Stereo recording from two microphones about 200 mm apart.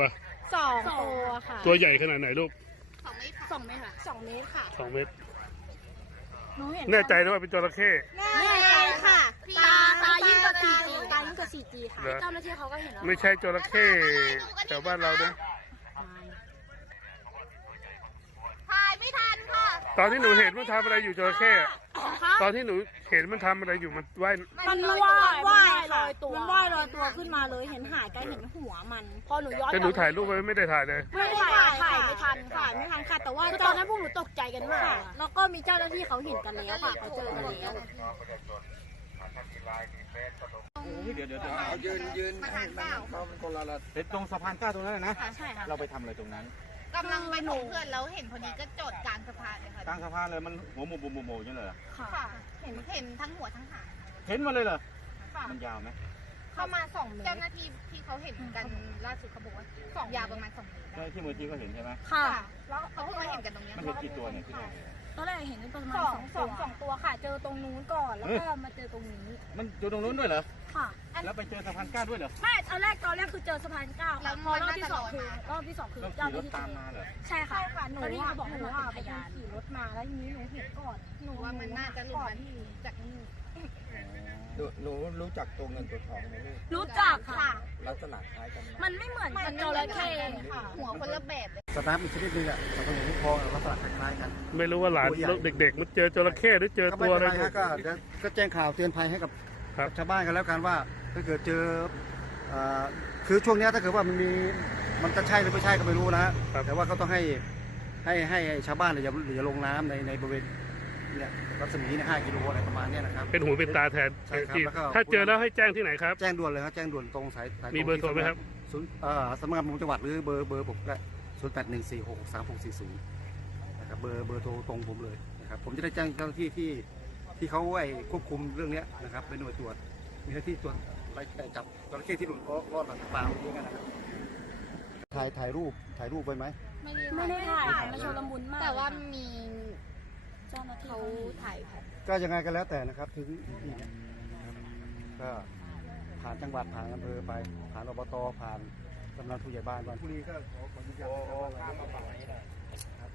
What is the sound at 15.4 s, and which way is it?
Honk, 45° left (ahead or behind).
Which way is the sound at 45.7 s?
15° left (ahead or behind).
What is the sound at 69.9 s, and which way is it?
Speech, 15° left (ahead or behind).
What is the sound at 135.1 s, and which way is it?
Speech, 20° left (ahead or behind).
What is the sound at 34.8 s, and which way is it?
Speech, 15° left (ahead or behind).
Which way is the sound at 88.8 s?
5° right (ahead or behind).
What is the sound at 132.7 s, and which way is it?
Speech, centre (ahead or behind).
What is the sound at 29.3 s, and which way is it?
Speech, centre (ahead or behind).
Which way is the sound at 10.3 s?
15° left (ahead or behind).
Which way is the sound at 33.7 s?
Centre (ahead or behind).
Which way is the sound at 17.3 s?
45° left (ahead or behind).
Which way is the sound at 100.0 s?
Centre (ahead or behind).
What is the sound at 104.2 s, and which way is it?
Speech, 60° left (ahead or behind).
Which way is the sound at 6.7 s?
15° left (ahead or behind).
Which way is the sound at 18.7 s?
10° right (ahead or behind).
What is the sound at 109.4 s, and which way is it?
Speech, centre (ahead or behind).